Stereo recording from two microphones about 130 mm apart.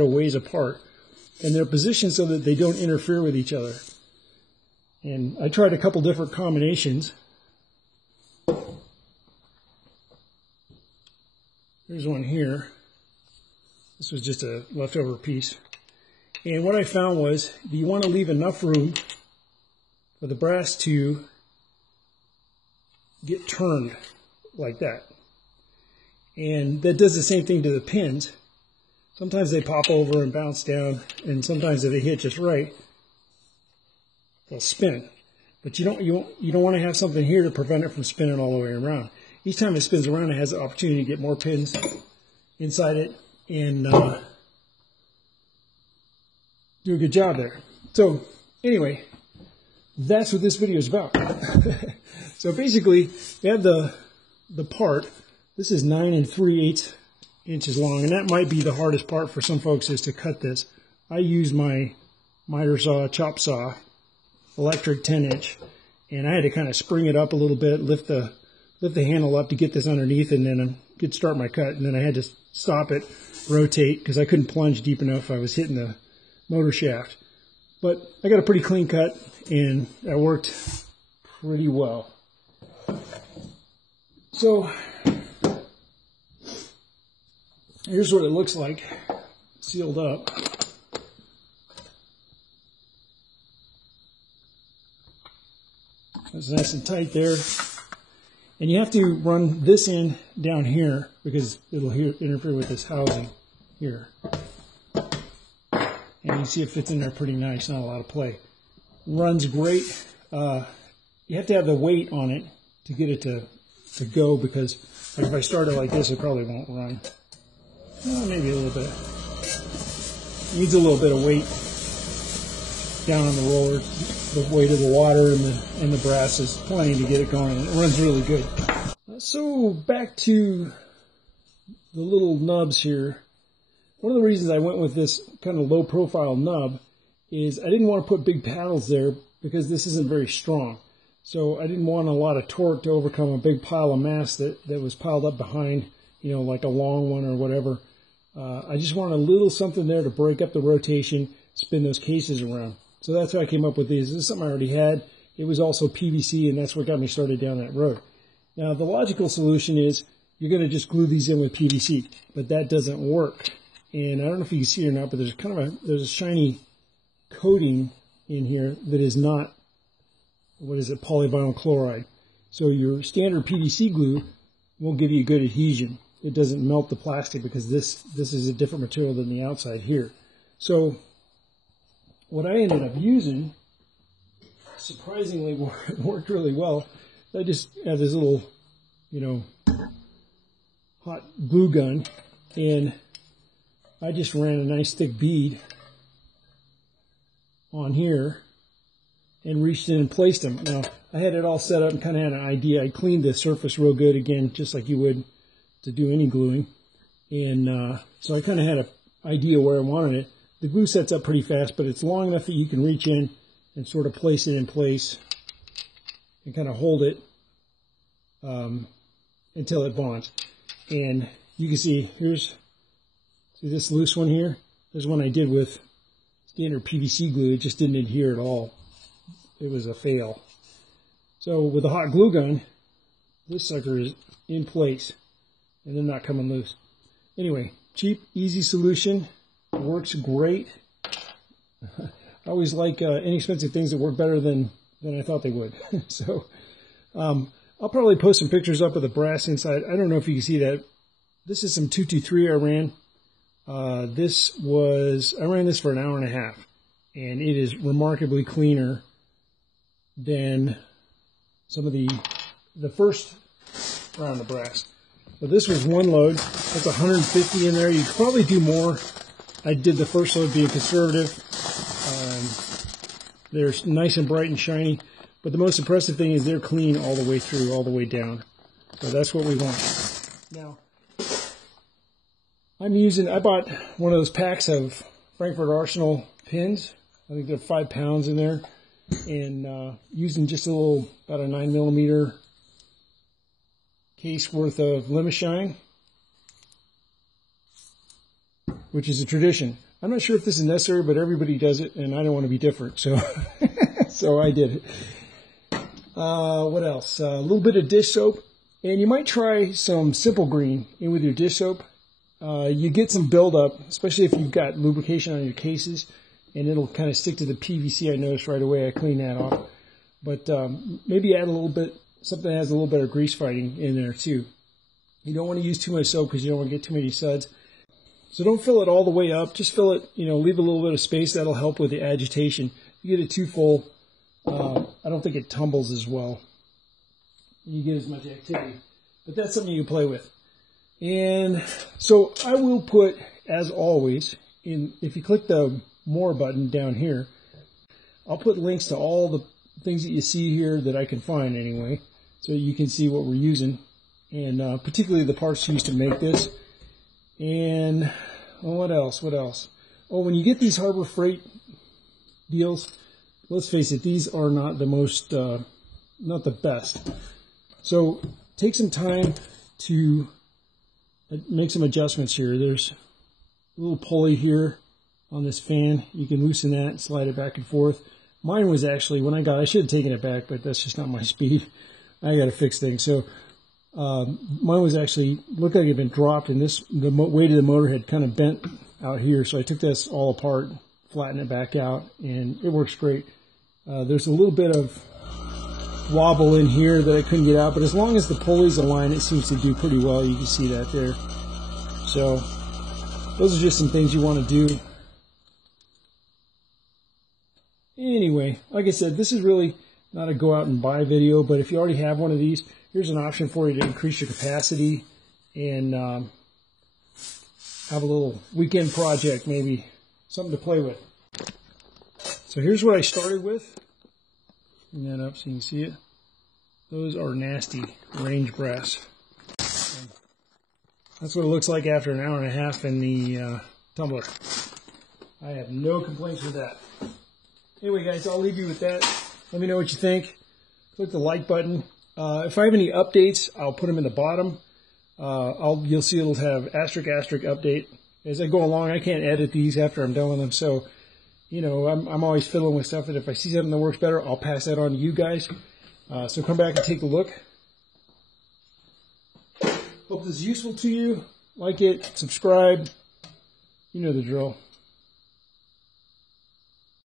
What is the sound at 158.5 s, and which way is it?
A man's voice, 65° right (ahead or behind).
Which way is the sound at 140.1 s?
35° right (ahead or behind).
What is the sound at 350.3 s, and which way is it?
Speech, 35° right (ahead or behind).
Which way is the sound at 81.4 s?
40° right (ahead or behind).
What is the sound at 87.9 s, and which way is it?
Speech, 30° right (ahead or behind).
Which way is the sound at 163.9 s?
25° right (ahead or behind).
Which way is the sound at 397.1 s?
35° right (ahead or behind).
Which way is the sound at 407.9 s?
60° right (ahead or behind).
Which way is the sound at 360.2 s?
45° right (ahead or behind).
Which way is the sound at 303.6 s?
20° right (ahead or behind).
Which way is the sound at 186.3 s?
50° right (ahead or behind).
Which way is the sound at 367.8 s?
35° right (ahead or behind).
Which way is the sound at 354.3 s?
30° right (ahead or behind).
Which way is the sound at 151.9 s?
40° right (ahead or behind).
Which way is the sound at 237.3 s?
30° right (ahead or behind).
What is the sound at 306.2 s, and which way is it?
Speech, 20° right (ahead or behind).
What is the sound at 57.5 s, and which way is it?
Speech, 10° right (ahead or behind).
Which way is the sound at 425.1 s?
Centre (ahead or behind).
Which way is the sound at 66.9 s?
10° right (ahead or behind).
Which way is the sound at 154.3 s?
30° right (ahead or behind).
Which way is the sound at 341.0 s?
55° right (ahead or behind).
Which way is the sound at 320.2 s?
20° right (ahead or behind).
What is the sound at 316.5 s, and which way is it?
A man's voice, 20° right (ahead or behind).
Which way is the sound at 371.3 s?
40° right (ahead or behind).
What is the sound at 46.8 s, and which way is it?
Speech, 40° right (ahead or behind).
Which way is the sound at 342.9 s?
30° right (ahead or behind).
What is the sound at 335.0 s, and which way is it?
Speech, 30° right (ahead or behind).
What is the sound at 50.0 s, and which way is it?
Speech, 35° right (ahead or behind).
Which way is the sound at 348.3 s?
25° right (ahead or behind).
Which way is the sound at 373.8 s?
45° right (ahead or behind).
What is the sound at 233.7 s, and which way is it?
A man's voice, 40° right (ahead or behind).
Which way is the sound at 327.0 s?
20° right (ahead or behind).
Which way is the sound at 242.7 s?
40° right (ahead or behind).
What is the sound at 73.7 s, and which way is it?
Speech, 15° right (ahead or behind).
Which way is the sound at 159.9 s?
30° right (ahead or behind).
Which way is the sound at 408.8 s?
60° right (ahead or behind).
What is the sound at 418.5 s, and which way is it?
Speech, 35° right (ahead or behind).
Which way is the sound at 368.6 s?
45° right (ahead or behind).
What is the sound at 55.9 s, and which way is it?
Speech, 40° right (ahead or behind).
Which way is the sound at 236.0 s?
45° right (ahead or behind).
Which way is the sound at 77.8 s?
5° right (ahead or behind).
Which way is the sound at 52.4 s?
20° right (ahead or behind).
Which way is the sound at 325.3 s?
15° right (ahead or behind).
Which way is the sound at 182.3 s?
60° right (ahead or behind).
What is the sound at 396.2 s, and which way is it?
Speech, 40° right (ahead or behind).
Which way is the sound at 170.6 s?
30° right (ahead or behind).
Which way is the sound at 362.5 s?
45° right (ahead or behind).